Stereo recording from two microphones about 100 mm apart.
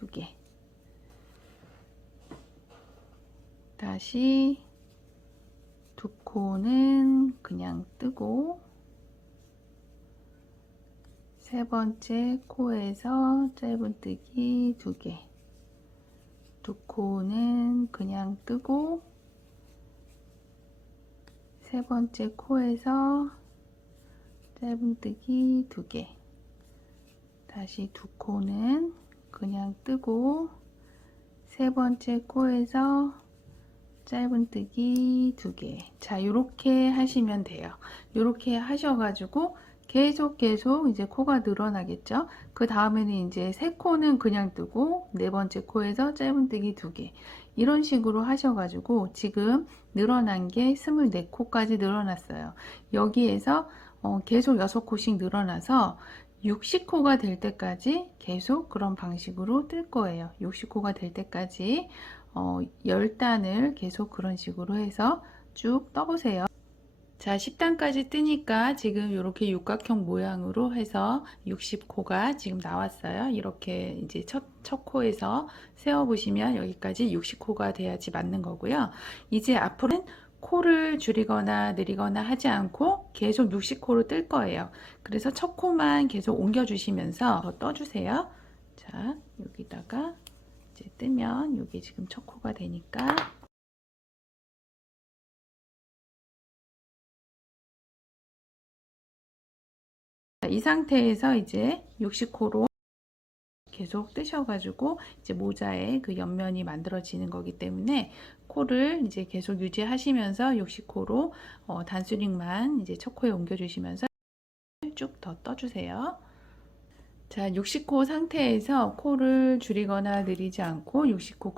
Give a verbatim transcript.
두 개. 다시 두 코는 그냥 뜨고 세 번째 코에서 짧은뜨기 두 개. 두 코는 그냥 뜨고 세 번째 코에서 짧은뜨기 두 개. 다시 두 코는 그냥 뜨고 세 번째 코에서 짧은뜨기 두 개. 자, 요렇게 하시면 돼요. 요렇게 하셔가지고 계속 계속 이제 코가 늘어나겠죠. 그 다음에는 이제 세 코는 그냥 뜨고 네 번째 코에서 짧은뜨기 두 개. 이런 식으로 하셔가지고 지금 늘어난 게 스물네 코까지 늘어났어요. 여기에서 어, 계속 여섯 코씩 늘어나서 육십 코가 될 때까지 계속 그런 방식으로 뜰 거예요. 육십 코가 될 때까지 어, 십 단을 계속 그런 식으로 해서 쭉 떠보세요. 자, 십 단까지 뜨니까 지금 이렇게 육각형 모양으로 해서 육십 코가 지금 나왔어요. 이렇게 이제 첫, 첫 코에서 세어 보시면 여기까지 육십 코가 돼야지 맞는 거고요. 이제 앞으로는 코를 줄이거나 늘리거나 하지 않고 계속 육십 코로 뜰 거예요. 그래서 첫 코만 계속 옮겨 주시면서 더 떠주세요. 자, 여기다가 이제 뜨면 여기 지금 첫 코가 되니까 이 상태에서 이제 육십 코로 계속 뜨셔가지고 이제 모자의 그 옆면이 만들어지는 거기 때문에 코를 이제 계속 유지하시면서 육십 코로 어, 단수링만 이제 첫 코에 옮겨주시면서 쭉 더 떠주세요. 자, 육십 코 상태에서 코를 줄이거나 늘리지 않고 육십 코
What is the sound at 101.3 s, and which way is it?
Speech, 15° left (ahead or behind).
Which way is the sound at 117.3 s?
Centre (ahead or behind).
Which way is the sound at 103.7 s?
20° left (ahead or behind).